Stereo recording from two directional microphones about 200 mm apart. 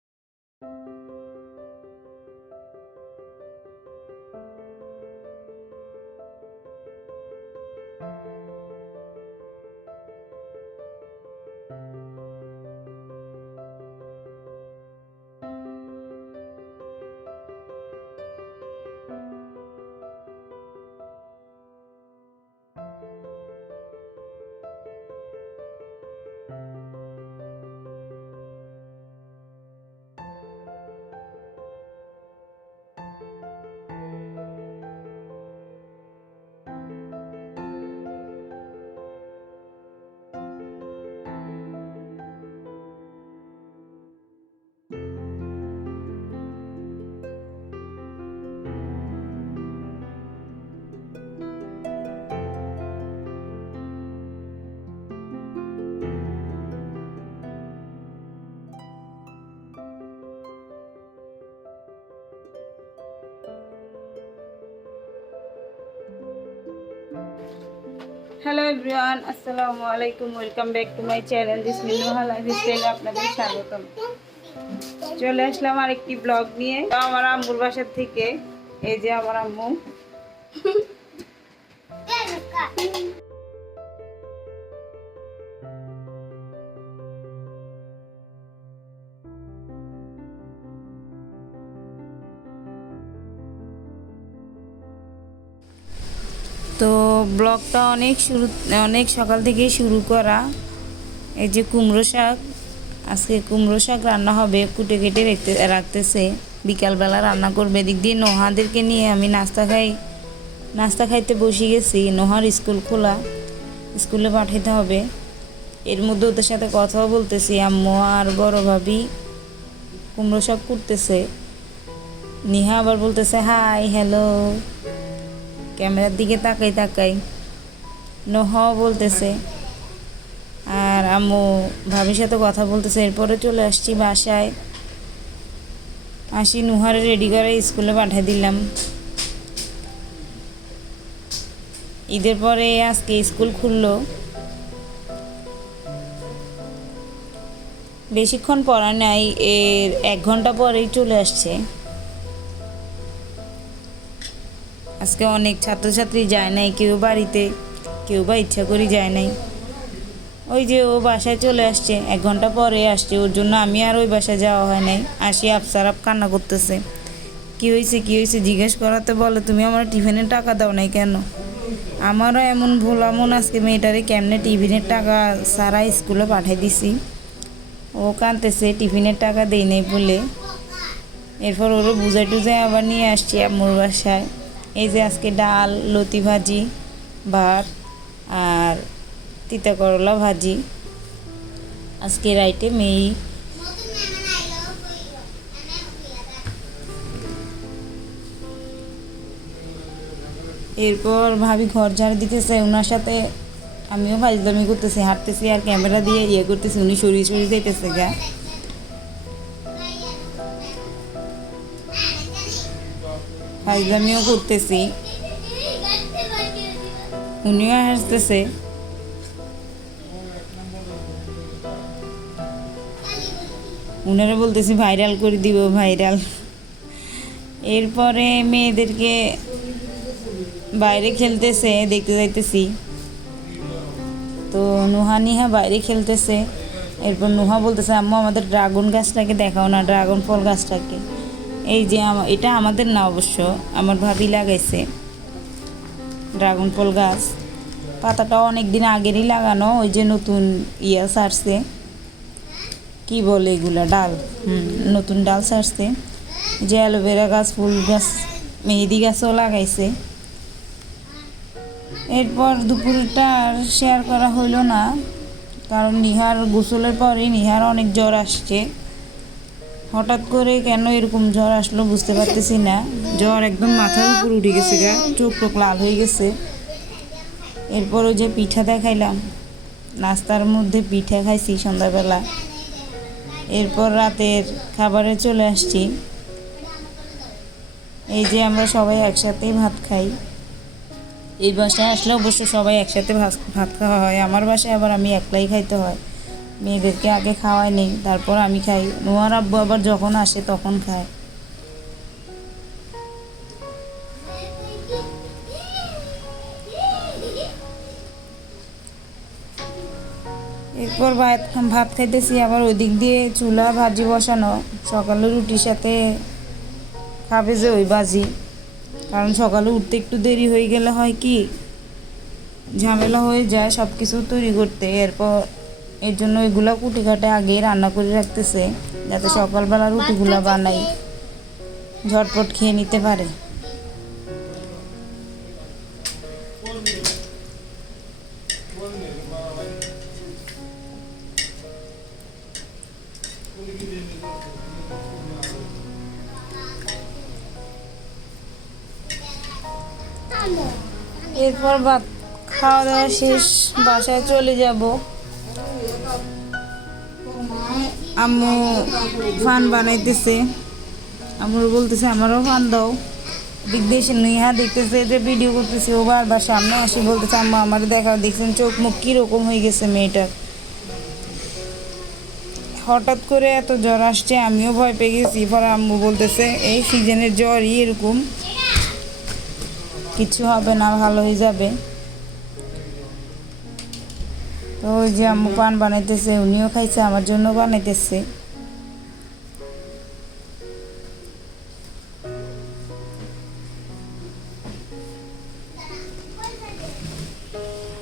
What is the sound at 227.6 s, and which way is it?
A woman's voice, 30° right (ahead or behind).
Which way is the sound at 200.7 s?
25° right (ahead or behind).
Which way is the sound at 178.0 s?
35° right (ahead or behind).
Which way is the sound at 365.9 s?
20° right (ahead or behind).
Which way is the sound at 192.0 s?
30° right (ahead or behind).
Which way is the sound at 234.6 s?
20° right (ahead or behind).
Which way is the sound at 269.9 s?
25° right (ahead or behind).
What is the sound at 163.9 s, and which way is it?
A woman's voice, 35° right (ahead or behind).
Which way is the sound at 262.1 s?
25° right (ahead or behind).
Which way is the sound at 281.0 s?
30° right (ahead or behind).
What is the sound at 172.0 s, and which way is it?
Speech, 40° right (ahead or behind).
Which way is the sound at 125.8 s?
35° right (ahead or behind).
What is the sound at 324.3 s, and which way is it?
A woman's voice, 10° right (ahead or behind).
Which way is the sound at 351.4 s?
20° right (ahead or behind).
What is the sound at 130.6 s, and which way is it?
Speech, 35° right (ahead or behind).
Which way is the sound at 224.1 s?
30° right (ahead or behind).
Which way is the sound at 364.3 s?
20° right (ahead or behind).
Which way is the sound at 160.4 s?
35° right (ahead or behind).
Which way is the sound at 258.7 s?
30° right (ahead or behind).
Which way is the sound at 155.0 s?
40° right (ahead or behind).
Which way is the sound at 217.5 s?
35° right (ahead or behind).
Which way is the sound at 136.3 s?
35° right (ahead or behind).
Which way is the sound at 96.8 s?
45° right (ahead or behind).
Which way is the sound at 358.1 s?
25° right (ahead or behind).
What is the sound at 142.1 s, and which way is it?
Speech, 35° right (ahead or behind).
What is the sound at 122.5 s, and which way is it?
Speech, 30° right (ahead or behind).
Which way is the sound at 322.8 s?
30° right (ahead or behind).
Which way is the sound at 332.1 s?
20° right (ahead or behind).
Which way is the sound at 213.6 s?
30° right (ahead or behind).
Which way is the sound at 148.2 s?
30° right (ahead or behind).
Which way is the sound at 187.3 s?
30° right (ahead or behind).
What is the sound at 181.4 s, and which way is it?
A woman's voice, 35° right (ahead or behind).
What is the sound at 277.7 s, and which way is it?
A woman's voice, 25° right (ahead or behind).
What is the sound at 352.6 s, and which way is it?
Speech, 10° right (ahead or behind).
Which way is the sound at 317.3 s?
15° right (ahead or behind).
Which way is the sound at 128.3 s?
30° right (ahead or behind).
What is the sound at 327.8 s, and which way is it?
Speech, 15° right (ahead or behind).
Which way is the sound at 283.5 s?
25° right (ahead or behind).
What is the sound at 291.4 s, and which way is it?
A woman's voice, 25° right (ahead or behind).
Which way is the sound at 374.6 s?
30° right (ahead or behind).